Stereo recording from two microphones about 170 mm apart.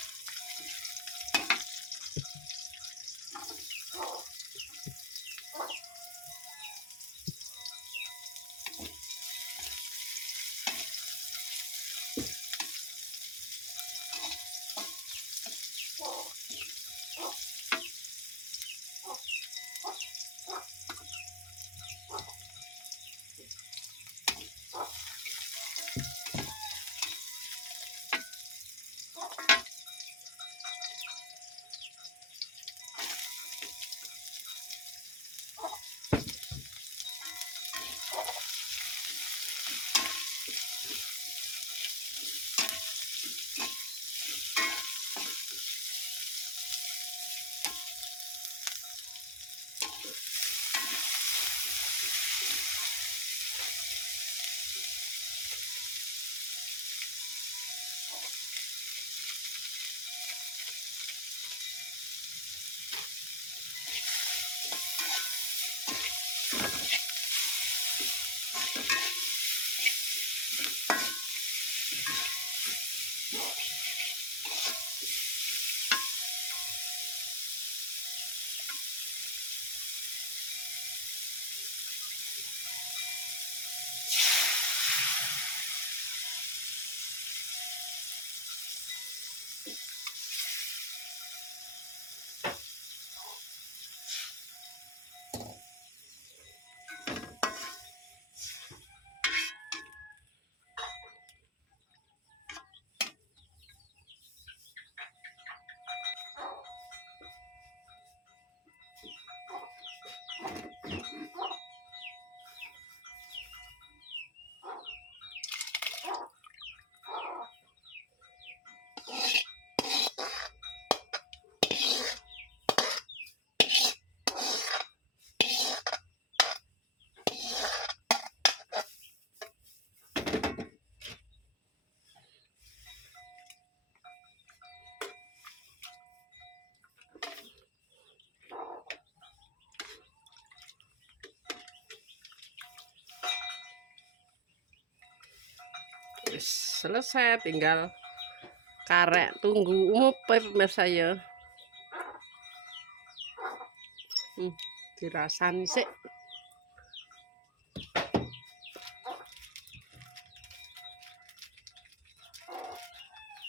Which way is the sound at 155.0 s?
65° right (ahead or behind).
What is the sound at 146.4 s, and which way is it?
Speech, 80° right.